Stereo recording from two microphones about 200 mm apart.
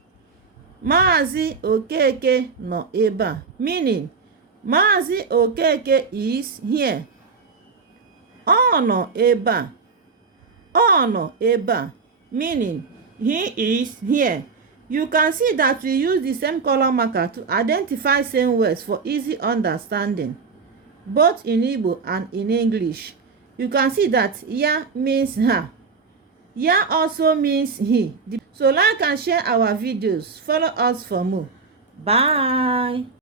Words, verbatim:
Maazị Okeke nọ ebe a, meaning Maazị Okeke is here. Ọ nọ ebe a. Ọ nọ ebe a, meaning he is here. You can see that we use the same color marker to identify same words for easy understanding, both in Igbo and in English. You can see that ya means her. Ya also means he. So like and share our videos. Follow us for more. Bye.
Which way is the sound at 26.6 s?
50° right (ahead or behind).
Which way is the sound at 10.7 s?
50° right (ahead or behind).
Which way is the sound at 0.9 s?
50° right (ahead or behind).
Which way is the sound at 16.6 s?
50° right (ahead or behind).